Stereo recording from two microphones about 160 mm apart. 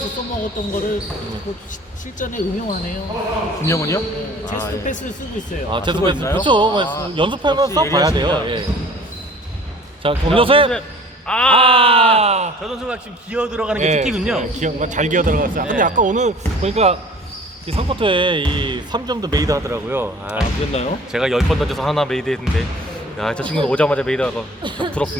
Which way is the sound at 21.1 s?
Centre (ahead or behind).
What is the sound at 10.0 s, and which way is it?
Speech, 35° right (ahead or behind).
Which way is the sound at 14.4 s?
50° right (ahead or behind).